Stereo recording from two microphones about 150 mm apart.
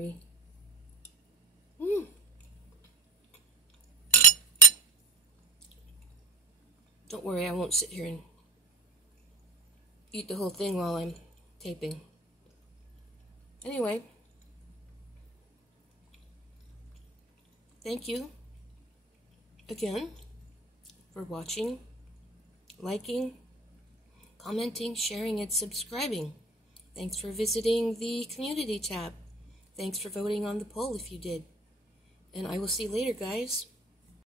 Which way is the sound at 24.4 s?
Centre (ahead or behind).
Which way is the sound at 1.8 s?
15° left (ahead or behind).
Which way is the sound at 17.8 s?
Centre (ahead or behind).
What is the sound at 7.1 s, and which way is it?
Speech, centre (ahead or behind).